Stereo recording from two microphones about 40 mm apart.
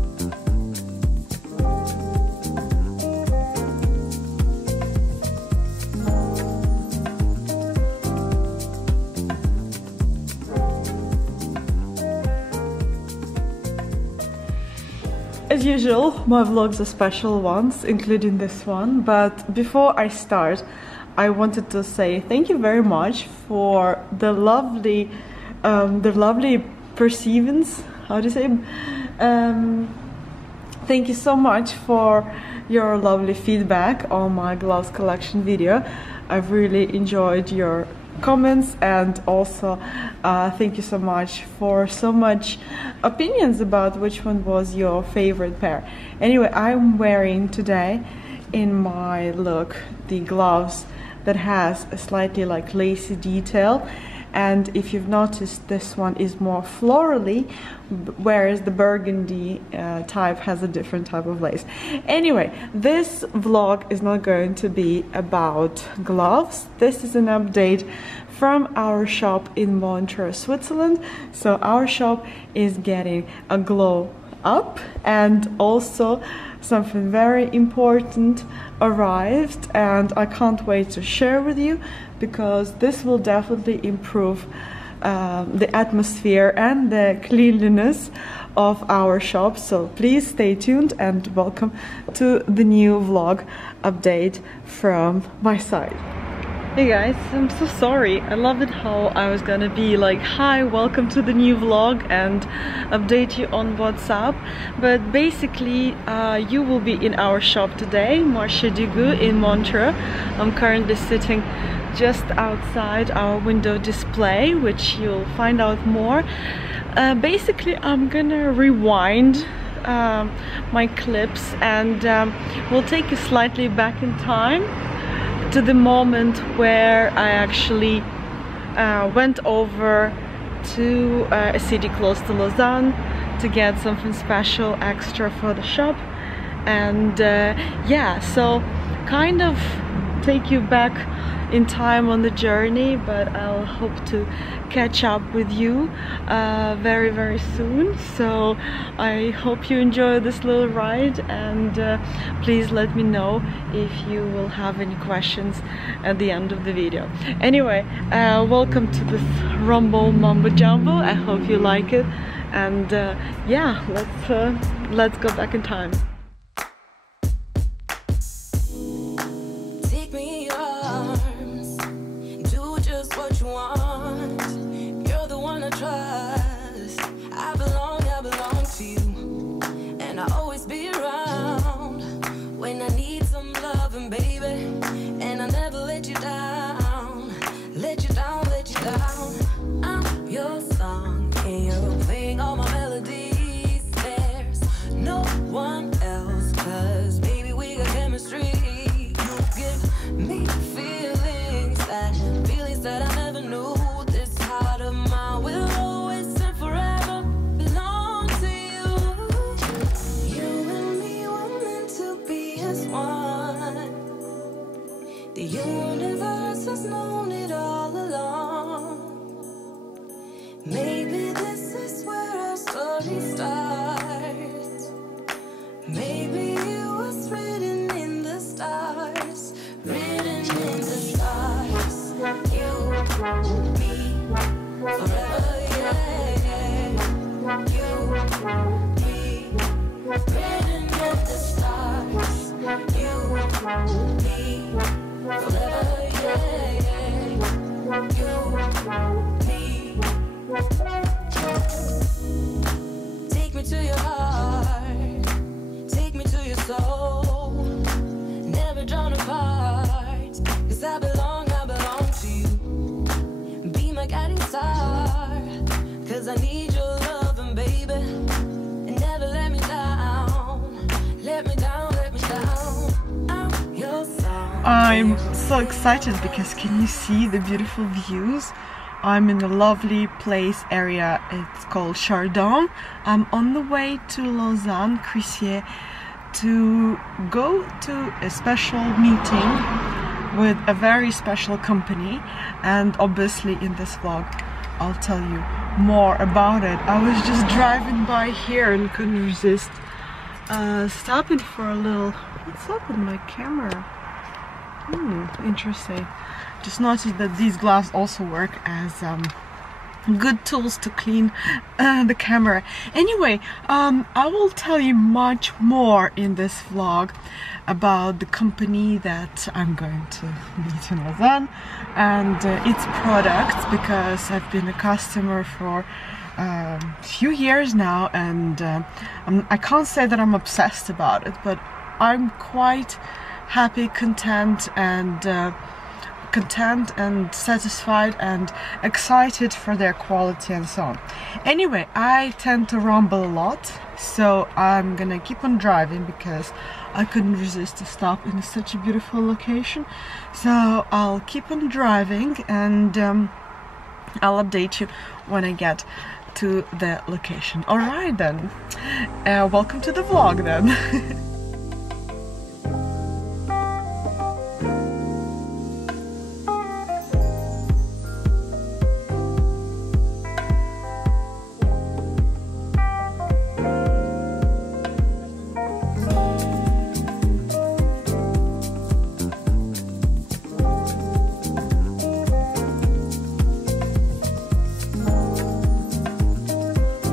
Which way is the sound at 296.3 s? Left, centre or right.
Centre.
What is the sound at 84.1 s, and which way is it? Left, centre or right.
A woman's voice, centre.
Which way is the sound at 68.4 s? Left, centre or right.
Centre.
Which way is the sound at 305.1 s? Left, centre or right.
Centre.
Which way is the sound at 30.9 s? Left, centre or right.
Centre.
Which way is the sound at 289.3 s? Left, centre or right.
Centre.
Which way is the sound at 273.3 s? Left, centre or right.
Centre.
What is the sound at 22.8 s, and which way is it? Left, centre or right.
A woman's voice, centre.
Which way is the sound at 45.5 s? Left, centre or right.
Centre.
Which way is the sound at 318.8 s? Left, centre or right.
Centre.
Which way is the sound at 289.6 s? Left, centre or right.
Centre.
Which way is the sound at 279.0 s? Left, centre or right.
Centre.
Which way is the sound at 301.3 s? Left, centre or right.
Centre.